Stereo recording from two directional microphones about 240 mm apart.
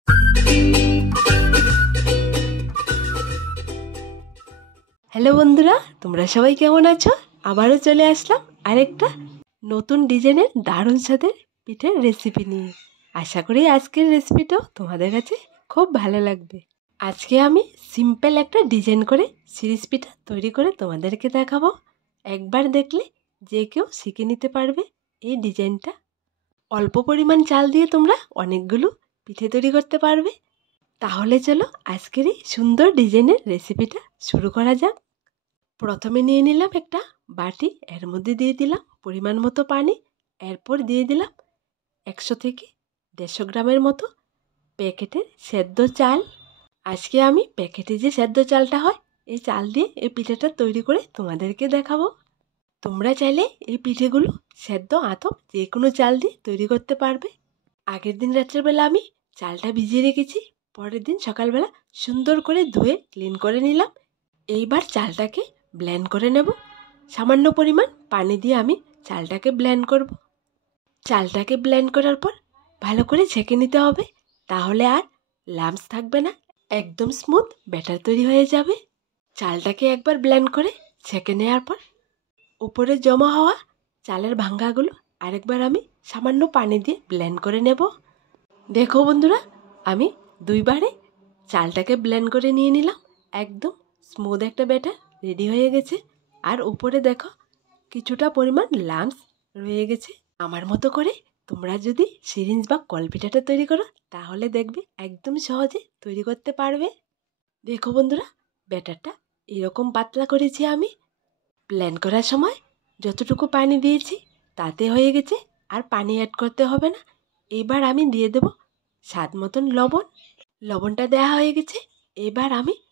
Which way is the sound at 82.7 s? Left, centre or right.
Right.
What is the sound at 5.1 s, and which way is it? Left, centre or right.
Speech, right.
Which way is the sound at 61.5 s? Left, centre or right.
Right.